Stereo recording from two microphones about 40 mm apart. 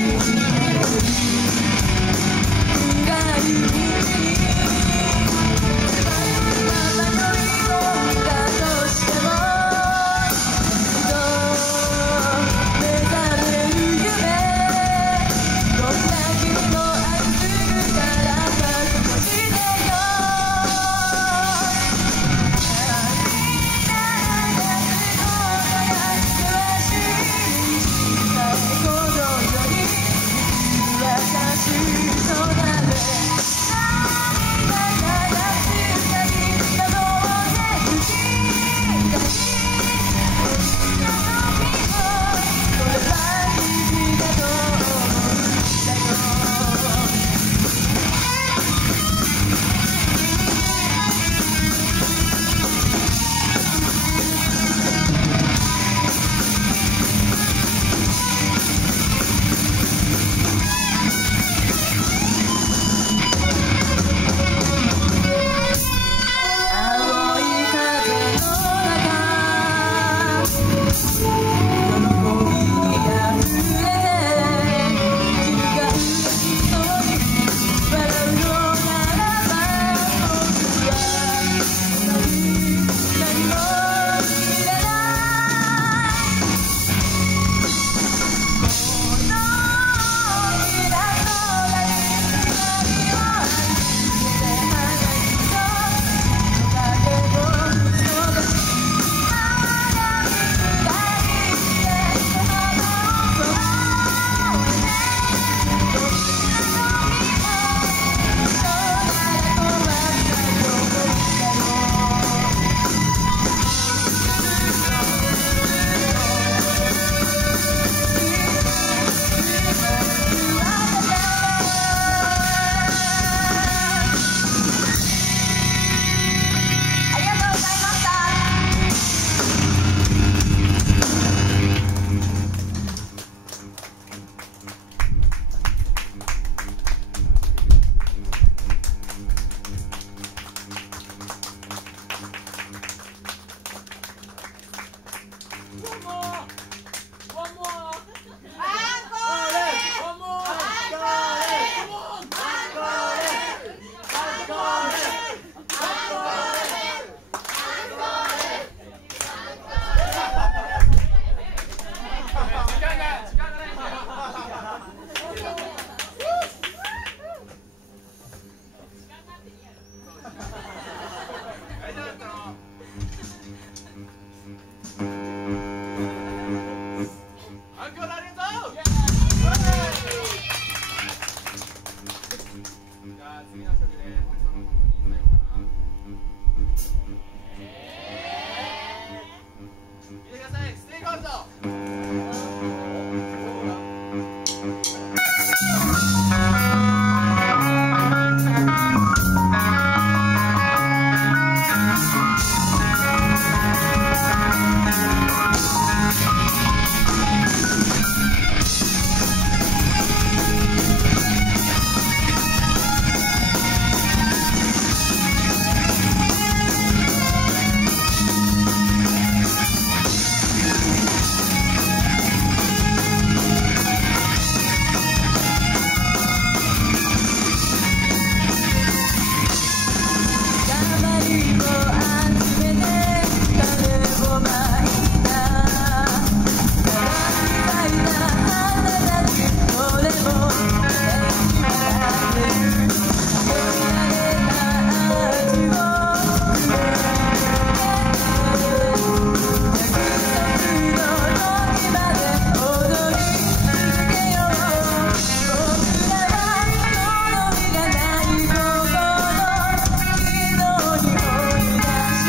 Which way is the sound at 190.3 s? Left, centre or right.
Centre.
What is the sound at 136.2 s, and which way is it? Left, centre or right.
Music, right.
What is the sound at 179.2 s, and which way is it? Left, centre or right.
Music, left.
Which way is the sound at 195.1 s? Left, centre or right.
Left.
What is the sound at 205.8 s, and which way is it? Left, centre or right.
Music, centre.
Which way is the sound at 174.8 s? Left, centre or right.
Left.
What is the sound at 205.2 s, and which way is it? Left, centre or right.
Music, left.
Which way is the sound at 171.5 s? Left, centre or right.
Centre.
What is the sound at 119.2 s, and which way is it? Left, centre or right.
Music, left.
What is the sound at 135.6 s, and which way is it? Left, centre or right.
Clapping, right.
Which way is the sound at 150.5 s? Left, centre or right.
Right.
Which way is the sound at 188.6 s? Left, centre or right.
Right.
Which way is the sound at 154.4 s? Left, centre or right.
Right.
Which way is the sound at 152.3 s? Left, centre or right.
Centre.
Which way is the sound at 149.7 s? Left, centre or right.
Right.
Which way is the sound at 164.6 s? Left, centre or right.
Right.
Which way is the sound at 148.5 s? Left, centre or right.
Centre.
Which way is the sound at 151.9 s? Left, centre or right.
Centre.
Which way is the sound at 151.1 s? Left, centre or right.
Right.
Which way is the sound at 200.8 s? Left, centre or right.
Centre.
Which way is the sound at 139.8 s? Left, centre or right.
Right.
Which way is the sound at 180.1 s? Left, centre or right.
Right.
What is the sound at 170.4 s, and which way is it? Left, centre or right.
Chatter, left.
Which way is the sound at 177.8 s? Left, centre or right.
Centre.